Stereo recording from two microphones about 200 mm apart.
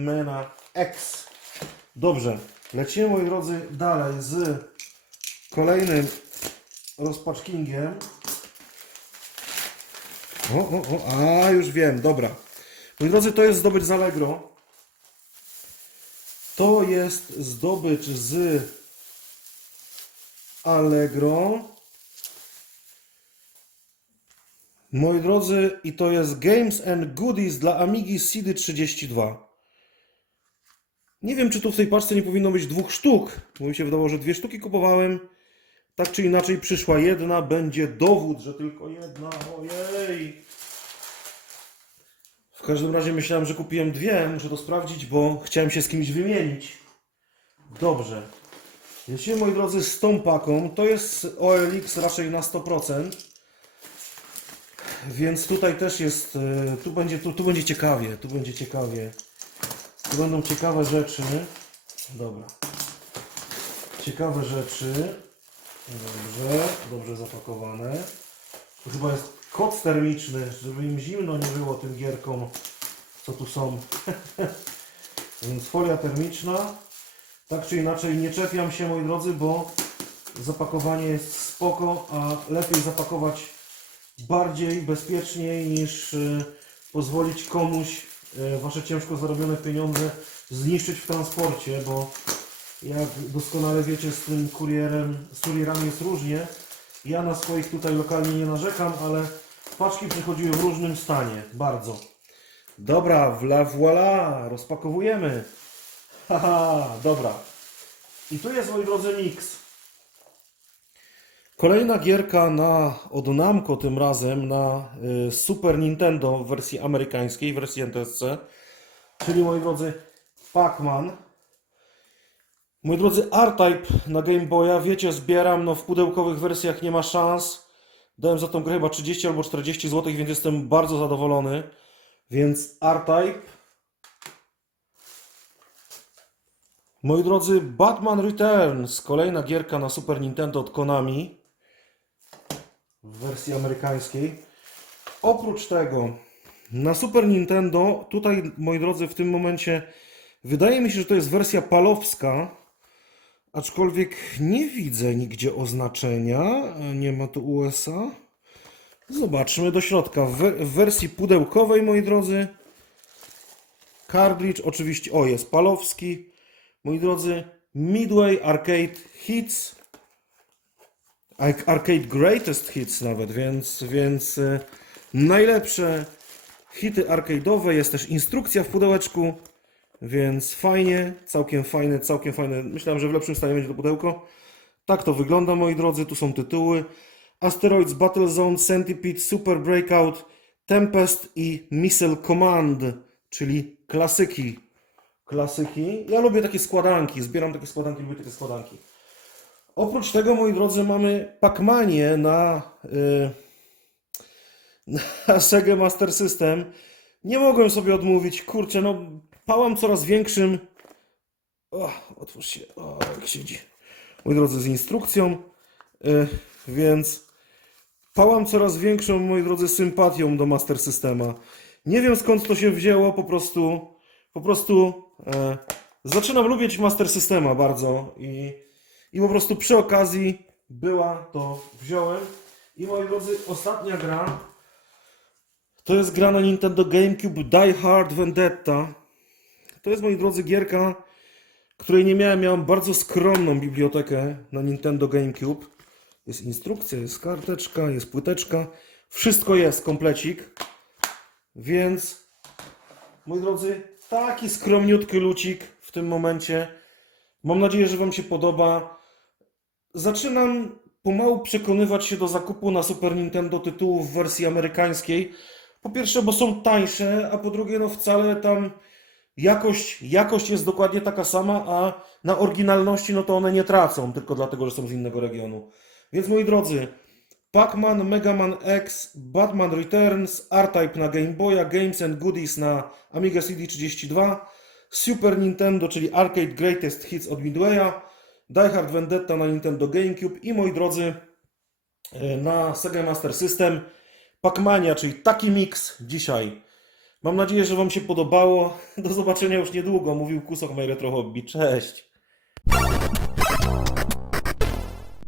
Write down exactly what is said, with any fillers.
Mena X. Dobrze, lecimy, moi drodzy, dalej z kolejnym rozpaczkingiem. O, o, o, a już wiem, dobra. Moi drodzy, to jest zdobycz z Allegro. To jest zdobycz z Allegro. Moi drodzy, i to jest Games and Goodies dla Amigi C D trzydzieści dwa. Nie wiem, czy tu w tej paczce nie powinno być dwóch sztuk, bo mi się wydawało, że dwie sztuki kupowałem. Tak czy inaczej przyszła jedna, będzie dowód, że tylko jedna. Ojej! W każdym razie myślałem, że kupiłem dwie. Muszę to sprawdzić, bo chciałem się z kimś wymienić. Dobrze. Lecimy, moi drodzy, z tą paką. To jest O L X raczej na sto procent. Więc tutaj też jest, tu będzie, tu, tu będzie ciekawie, tu będzie ciekawie. Tu będą ciekawe rzeczy. Dobra. Ciekawe rzeczy. Dobrze, dobrze zapakowane. Tu chyba jest koc termiczny, żeby im zimno nie było tym gierkom, co tu są. Więc folia termiczna. Tak czy inaczej nie czepiam się, moi drodzy, bo zapakowanie jest spoko, a lepiej zapakować bardziej, bezpieczniej, niż y, pozwolić komuś y, wasze ciężko zarobione pieniądze zniszczyć w transporcie, bo jak doskonale wiecie, z tym kurierem, z kurierami jest różnie. Ja na swoich tutaj lokalnie nie narzekam, ale paczki przychodziły w różnym stanie, bardzo. Dobra, wla voila, rozpakowujemy. Haha, dobra. I tu jest, moi drodzy, mix. Kolejna gierka na, od Namco tym razem na y, Super Nintendo w wersji amerykańskiej, w wersji N T S C. Czyli, moi drodzy, Pac-Man. Moi drodzy, R-Type na Game Boya, wiecie, zbieram, no w pudełkowych wersjach nie ma szans. Dałem za tą grę chyba trzydzieści albo czterdzieści złotych, więc jestem bardzo zadowolony. Więc R-Type. Moi drodzy, Batman Returns, kolejna gierka na Super Nintendo od Konami w wersji amerykańskiej. Oprócz tego na Super Nintendo, tutaj, moi drodzy, w tym momencie wydaje mi się, że to jest wersja palowska, aczkolwiek nie widzę nigdzie oznaczenia, nie ma tu U S A. Zobaczmy do środka. W, w wersji pudełkowej, moi drodzy, cartridge oczywiście, o, jest palowski. Moi drodzy, Midway Arcade Hits. Arcade Greatest Hits nawet, więc, więc najlepsze hity arcade'owe. Jest też instrukcja w pudełeczku, więc fajnie, całkiem fajne, całkiem fajne. Myślałem, że w lepszym stanie będzie to pudełko. Tak to wygląda, moi drodzy, tu są tytuły. Asteroids Battlezone, Centipede, Super Breakout, Tempest i Missile Command, czyli klasyki. Klasyki. Ja lubię takie składanki, zbieram takie składanki, lubię takie składanki. Oprócz tego, moi drodzy, mamy Pac-Manie na, yy, na Sega Master System. Nie mogłem sobie odmówić, kurczę, no pałam coraz większym... O, otwórz się, o, jak siedzi. Moi drodzy, z instrukcją, yy, więc pałam coraz większą, moi drodzy, sympatią do Master Systema. Nie wiem, skąd to się wzięło, po prostu, po prostu yy, zaczynam lubić Master Systema bardzo i I po prostu przy okazji była, to wziąłem. I moi drodzy, ostatnia gra to jest gra na Nintendo GameCube Die Hard Vendetta. To jest, moi drodzy, gierka, której nie miałem. Miałem bardzo skromną bibliotekę na Nintendo GameCube. Jest instrukcja, jest karteczka, jest płyteczka. Wszystko jest, komplecik. Więc, moi drodzy, taki skromniutki lucik w tym momencie. Mam nadzieję, że Wam się podoba. Zaczynam pomału przekonywać się do zakupu na Super Nintendo tytułów w wersji amerykańskiej. Po pierwsze, bo są tańsze, a po drugie, no wcale tam jakość, jakość jest dokładnie taka sama, a na oryginalności no to one nie tracą, tylko dlatego, że są z innego regionu. Więc moi drodzy, Pac-Man, Mega Man X, Batman Returns, R-Type na Game Boya, Games and Goodies na Amiga C D trzydzieści dwa, Super Nintendo, czyli Arcade Greatest Hits od Midwaya, Die Hard Vendetta na Nintendo GameCube i, moi drodzy, na Sega Master System Pac-Mania, czyli taki miks dzisiaj. Mam nadzieję, że Wam się podobało. Do zobaczenia już niedługo. Mówił Kusok, My Retro Hobby. Cześć!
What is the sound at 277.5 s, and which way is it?
Speech, 60° left (ahead or behind).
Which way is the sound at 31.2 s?
55° left (ahead or behind).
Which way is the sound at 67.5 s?
35° left (ahead or behind).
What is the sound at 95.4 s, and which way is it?
Speech, 20° left (ahead or behind).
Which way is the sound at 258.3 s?
60° left (ahead or behind).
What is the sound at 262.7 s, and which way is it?
Speech, 35° left (ahead or behind).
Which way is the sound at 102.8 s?
55° left (ahead or behind).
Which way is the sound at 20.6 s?
50° left (ahead or behind).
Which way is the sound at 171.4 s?
50° left (ahead or behind).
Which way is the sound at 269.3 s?
45° left (ahead or behind).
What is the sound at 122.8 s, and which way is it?
Speech, 40° left (ahead or behind).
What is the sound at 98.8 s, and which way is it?
Speech, 35° left (ahead or behind).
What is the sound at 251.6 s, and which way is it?
Speech, 55° left (ahead or behind).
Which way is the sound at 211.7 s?
50° left (ahead or behind).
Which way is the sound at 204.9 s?
50° left (ahead or behind).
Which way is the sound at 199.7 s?
60° left (ahead or behind).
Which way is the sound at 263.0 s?
55° left (ahead or behind).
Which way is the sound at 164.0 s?
55° left (ahead or behind).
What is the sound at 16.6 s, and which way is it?
Speech, 55° left (ahead or behind).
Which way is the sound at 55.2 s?
55° left (ahead or behind).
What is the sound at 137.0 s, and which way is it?
Speech, 35° left (ahead or behind).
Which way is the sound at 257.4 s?
35° left (ahead or behind).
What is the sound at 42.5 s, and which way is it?
A man's voice, 60° left (ahead or behind).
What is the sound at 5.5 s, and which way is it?
Speech, 55° left (ahead or behind).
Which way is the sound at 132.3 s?
55° left (ahead or behind).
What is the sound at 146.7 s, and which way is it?
Speech, 50° left (ahead or behind).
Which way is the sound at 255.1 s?
35° left (ahead or behind).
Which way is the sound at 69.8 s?
35° left (ahead or behind).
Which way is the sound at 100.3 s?
35° left (ahead or behind).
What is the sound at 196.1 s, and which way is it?
Speech, 45° left (ahead or behind).